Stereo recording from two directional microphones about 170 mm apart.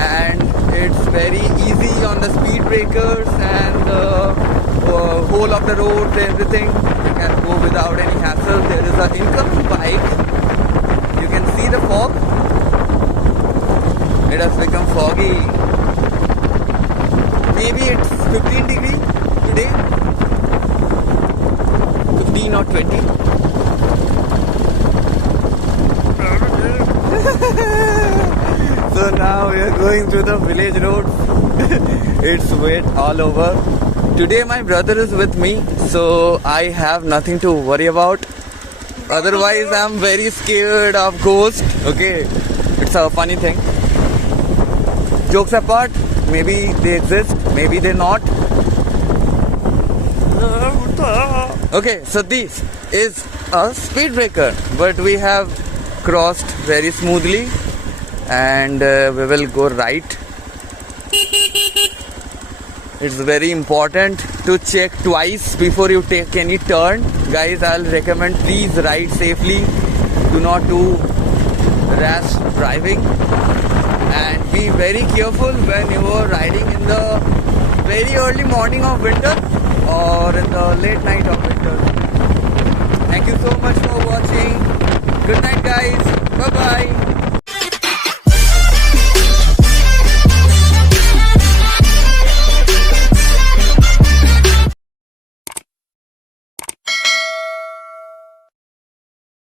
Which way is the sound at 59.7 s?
15° right (ahead or behind).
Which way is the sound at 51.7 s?
20° right (ahead or behind).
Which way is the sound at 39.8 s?
25° right (ahead or behind).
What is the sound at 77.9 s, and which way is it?
Speech, 15° right (ahead or behind).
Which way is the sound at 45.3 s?
15° right (ahead or behind).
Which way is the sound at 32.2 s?
20° right (ahead or behind).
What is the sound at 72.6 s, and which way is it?
Speech, 20° right (ahead or behind).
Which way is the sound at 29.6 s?
20° right (ahead or behind).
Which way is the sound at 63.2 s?
10° right (ahead or behind).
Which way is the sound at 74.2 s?
20° right (ahead or behind).